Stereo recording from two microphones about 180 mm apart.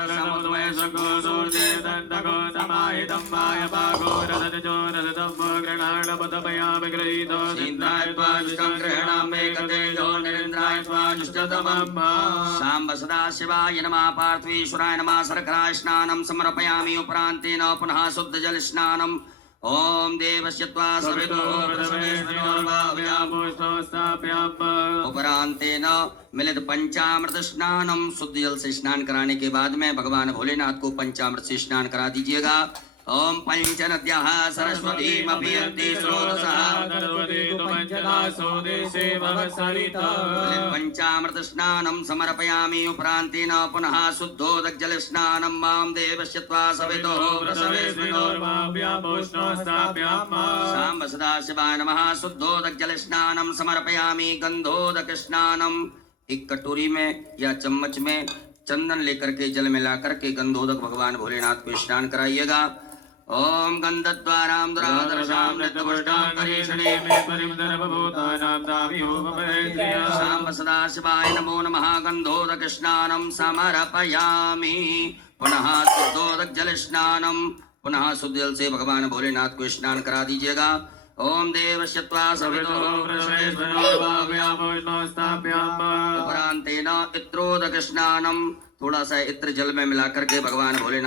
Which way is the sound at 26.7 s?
20° left (ahead or behind).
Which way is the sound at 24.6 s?
20° left (ahead or behind).